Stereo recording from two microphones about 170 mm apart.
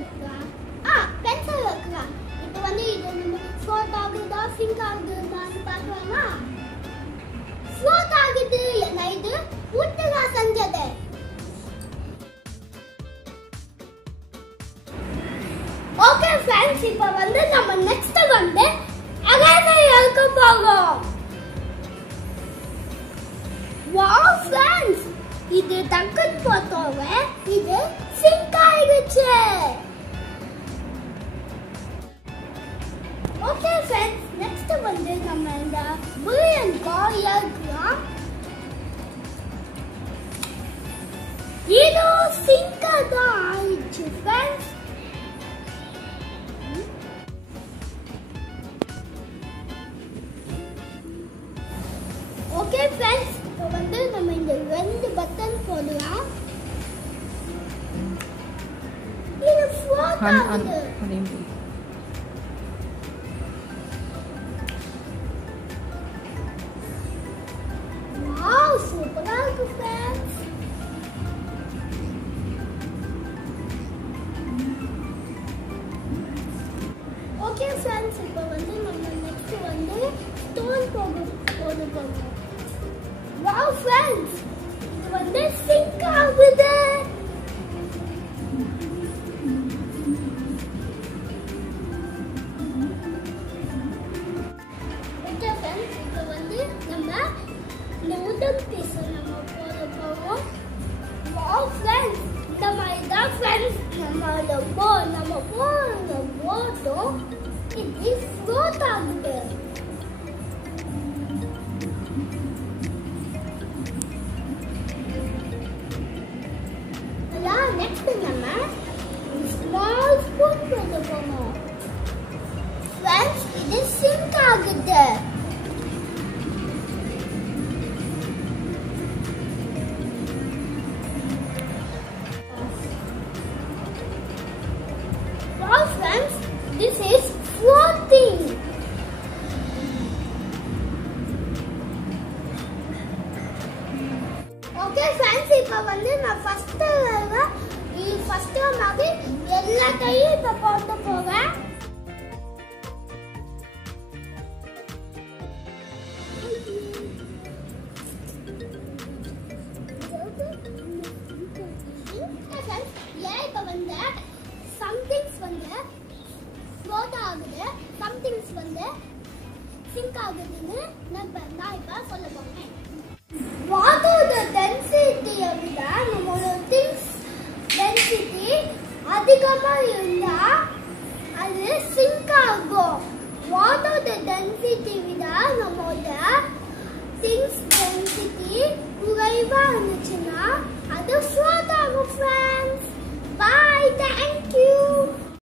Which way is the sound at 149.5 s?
20° left (ahead or behind).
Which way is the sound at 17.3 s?
15° left (ahead or behind).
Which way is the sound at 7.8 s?
20° left (ahead or behind).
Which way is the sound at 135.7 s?
10° left (ahead or behind).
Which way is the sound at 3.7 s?
20° left (ahead or behind).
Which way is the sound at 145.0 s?
15° left (ahead or behind).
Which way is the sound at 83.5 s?
10° left (ahead or behind).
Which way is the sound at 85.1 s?
10° left (ahead or behind).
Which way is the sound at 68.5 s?
10° left (ahead or behind).